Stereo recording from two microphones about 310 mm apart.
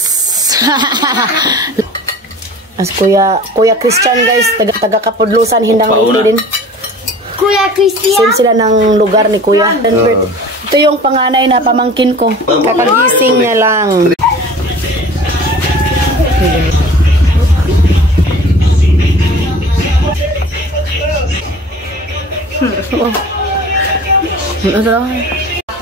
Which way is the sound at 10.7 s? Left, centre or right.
Centre.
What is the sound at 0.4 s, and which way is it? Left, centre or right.
Speech, centre.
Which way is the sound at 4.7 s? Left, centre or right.
Right.